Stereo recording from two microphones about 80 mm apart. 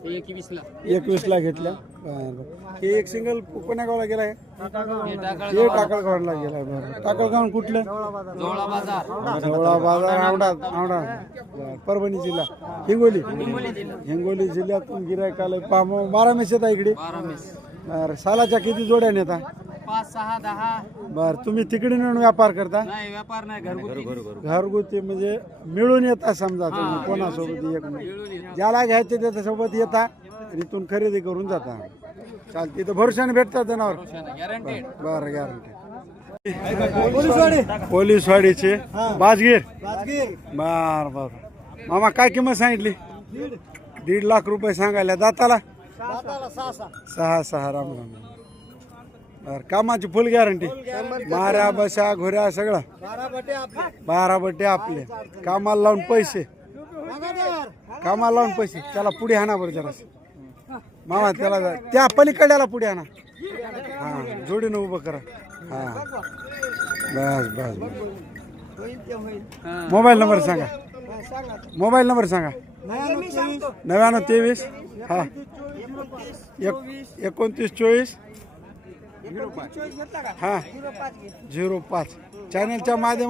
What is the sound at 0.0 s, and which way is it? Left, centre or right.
A man's voice, right.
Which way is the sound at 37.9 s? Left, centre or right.
Centre.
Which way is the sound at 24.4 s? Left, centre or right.
Right.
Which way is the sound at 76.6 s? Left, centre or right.
Centre.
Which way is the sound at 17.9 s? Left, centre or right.
Right.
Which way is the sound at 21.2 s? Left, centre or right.
Right.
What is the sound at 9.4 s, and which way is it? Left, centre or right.
A man's voice, right.